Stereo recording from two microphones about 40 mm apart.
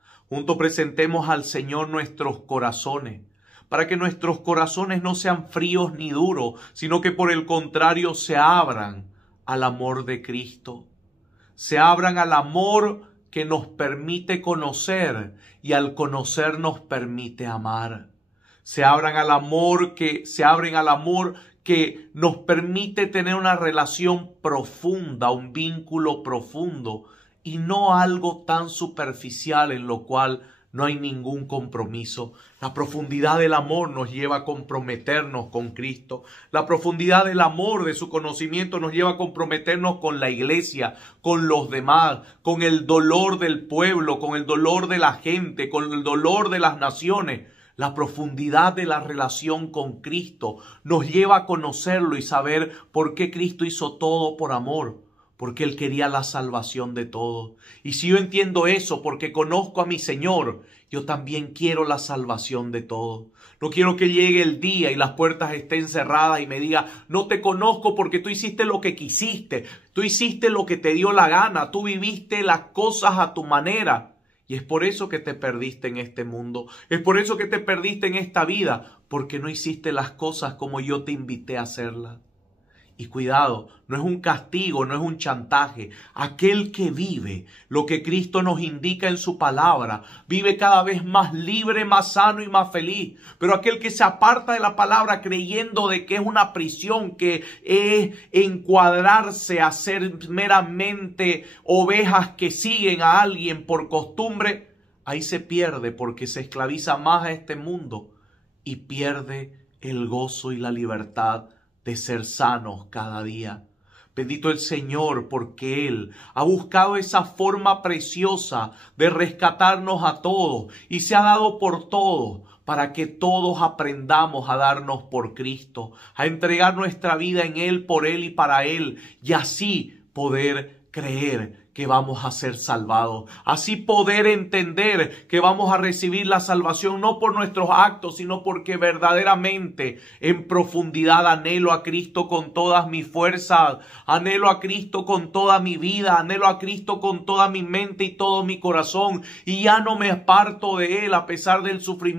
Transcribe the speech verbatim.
Juntos presentemos al Señor nuestros corazones, para que nuestros corazones no sean fríos ni duros, sino que por el contrario se abran al amor de Cristo. Se abran al amor que nos permite conocer y al conocer nos permite amar. Se abran al amor que se abren al amor que nos permite tener una relación profunda, un vínculo profundo y no algo tan superficial en lo cual no hay ningún compromiso. La profundidad del amor nos lleva a comprometernos con Cristo. La profundidad del amor, de su conocimiento, nos lleva a comprometernos con la iglesia, con los demás, con el dolor del pueblo, con el dolor de la gente, con el dolor de las naciones. La profundidad de la relación con Cristo nos lleva a conocerlo y saber por qué Cristo hizo todo por amor. Porque Él quería la salvación de todos. Y si yo entiendo eso porque conozco a mi Señor, yo también quiero la salvación de todos. No quiero que llegue el día y las puertas estén cerradas y me diga, no te conozco porque tú hiciste lo que quisiste. Tú hiciste lo que te dio la gana. Tú viviste las cosas a tu manera. Y es por eso que te perdiste en este mundo. Es por eso que te perdiste en esta vida. Porque no hiciste las cosas como yo te invité a hacerlas. Y cuidado, no es un castigo, no es un chantaje. Aquel que vive lo que Cristo nos indica en su palabra, vive cada vez más libre, más sano y más feliz. Pero aquel que se aparta de la palabra creyendo de que es una prisión, que es encuadrarse a ser meramente ovejas que siguen a alguien por costumbre, ahí se pierde porque se esclaviza más a este mundo y pierde el gozo y la libertad de ser sanos cada día. Bendito el Señor porque Él ha buscado esa forma preciosa de rescatarnos a todos y se ha dado por todos para que todos aprendamos a darnos por Cristo, a entregar nuestra vida en Él, por Él y para Él y así poder creer que vamos a ser salvados. Así poder entender que vamos a recibir la salvación no por nuestros actos, sino porque verdaderamente en profundidad anhelo a Cristo con todas mis fuerzas, anhelo a Cristo con toda mi vida, anhelo a Cristo con toda mi mente y todo mi corazón y ya no me aparto de Él a pesar del sufrimiento.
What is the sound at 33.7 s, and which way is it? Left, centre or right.
Speech, left.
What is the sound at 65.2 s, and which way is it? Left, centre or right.
Speech, left.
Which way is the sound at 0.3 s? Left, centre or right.
Left.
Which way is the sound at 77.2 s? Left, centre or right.
Left.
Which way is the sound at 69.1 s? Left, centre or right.
Left.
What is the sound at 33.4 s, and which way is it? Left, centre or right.
Speech, centre.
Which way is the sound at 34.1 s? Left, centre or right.
Left.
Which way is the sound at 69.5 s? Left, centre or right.
Left.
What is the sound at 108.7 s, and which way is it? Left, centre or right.
Speech, left.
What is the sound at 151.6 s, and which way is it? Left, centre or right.
Speech, left.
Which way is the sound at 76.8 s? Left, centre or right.
Left.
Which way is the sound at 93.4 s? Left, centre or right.
Centre.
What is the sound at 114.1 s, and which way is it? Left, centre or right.
Speech, left.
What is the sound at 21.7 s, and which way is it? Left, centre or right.
Speech, left.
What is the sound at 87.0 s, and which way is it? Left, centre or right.
Speech, centre.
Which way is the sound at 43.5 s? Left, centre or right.
Left.